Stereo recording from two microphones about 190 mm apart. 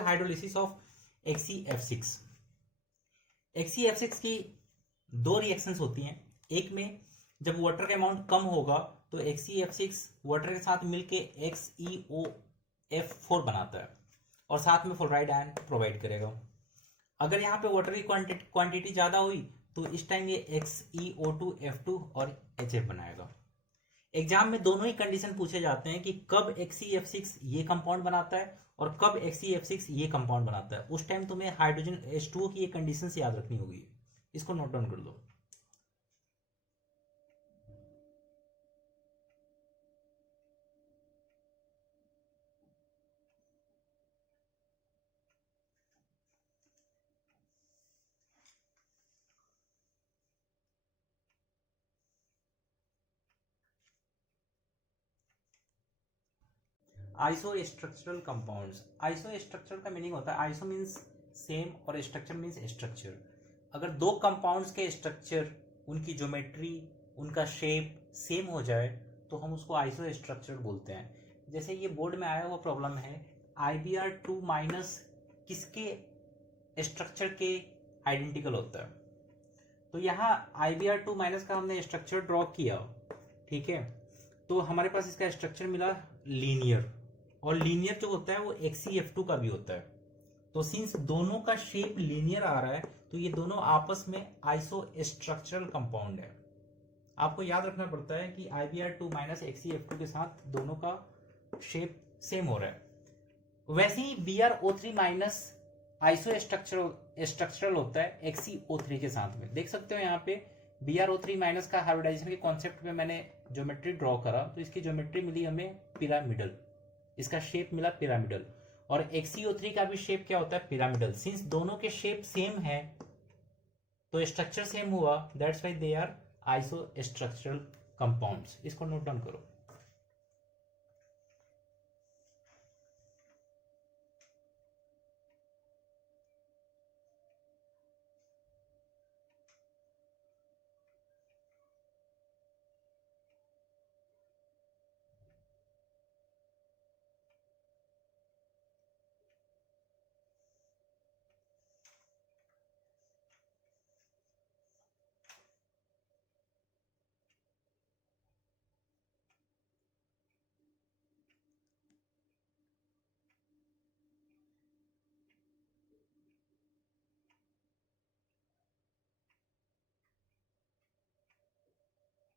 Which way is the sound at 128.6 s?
40° left (ahead or behind).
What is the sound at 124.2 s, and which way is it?
Speech, 40° left (ahead or behind).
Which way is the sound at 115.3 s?
50° left (ahead or behind).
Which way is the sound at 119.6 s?
40° left (ahead or behind).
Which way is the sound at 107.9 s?
50° left (ahead or behind).